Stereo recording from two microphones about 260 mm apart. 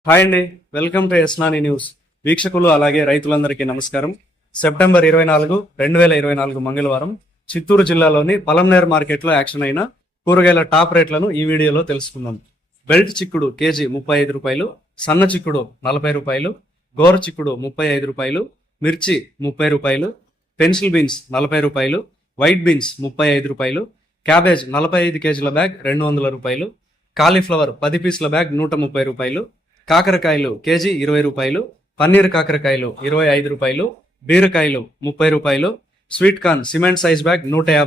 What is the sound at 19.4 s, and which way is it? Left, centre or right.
Speech, centre.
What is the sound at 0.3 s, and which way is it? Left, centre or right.
Speech, centre.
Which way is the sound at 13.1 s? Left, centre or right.
Centre.